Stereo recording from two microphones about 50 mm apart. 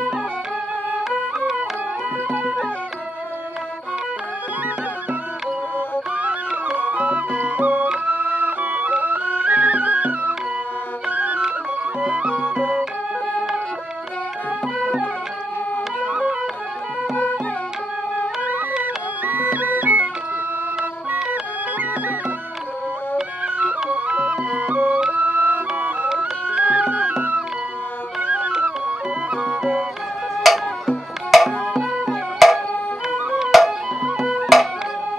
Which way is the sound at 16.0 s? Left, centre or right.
Right.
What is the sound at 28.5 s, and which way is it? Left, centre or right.
Music, centre.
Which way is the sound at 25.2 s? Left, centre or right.
Right.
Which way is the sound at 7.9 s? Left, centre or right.
Right.